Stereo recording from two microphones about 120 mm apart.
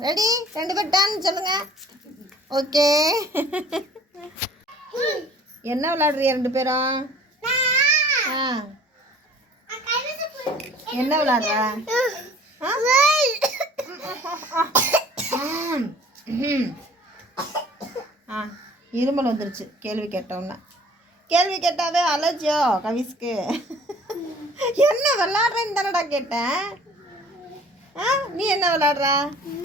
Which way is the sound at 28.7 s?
20° right (ahead or behind).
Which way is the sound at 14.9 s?
10° right (ahead or behind).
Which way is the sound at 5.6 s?
20° right (ahead or behind).